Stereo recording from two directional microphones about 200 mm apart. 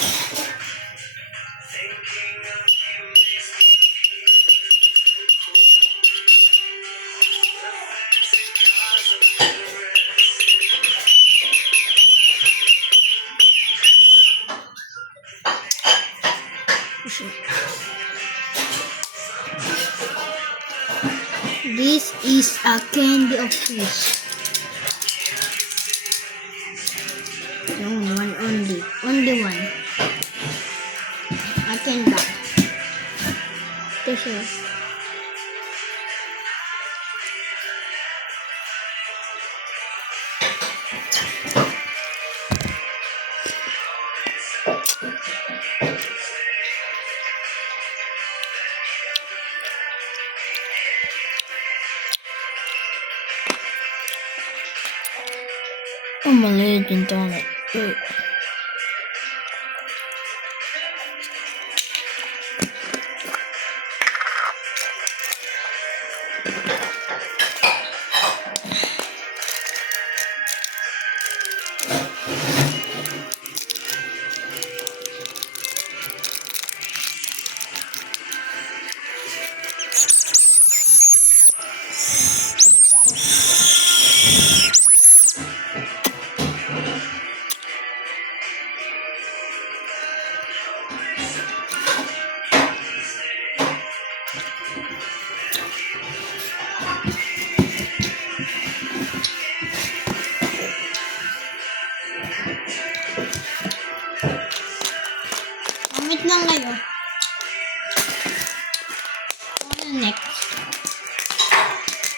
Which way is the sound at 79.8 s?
30° left (ahead or behind).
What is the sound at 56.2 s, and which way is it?
Music, 40° left (ahead or behind).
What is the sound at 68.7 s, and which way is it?
Music, 25° left (ahead or behind).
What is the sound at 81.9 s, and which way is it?
Owl, 35° left (ahead or behind).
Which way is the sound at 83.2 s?
35° left (ahead or behind).